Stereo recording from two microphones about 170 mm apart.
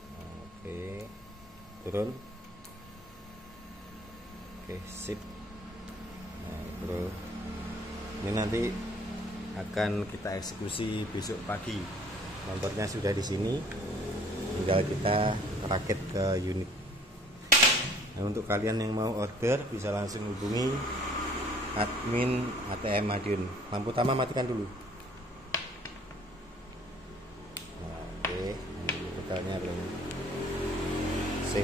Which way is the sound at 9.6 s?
Centre (ahead or behind).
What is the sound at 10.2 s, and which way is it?
Speech, 20° left (ahead or behind).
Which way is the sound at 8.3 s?
15° right (ahead or behind).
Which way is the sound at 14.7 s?
30° right (ahead or behind).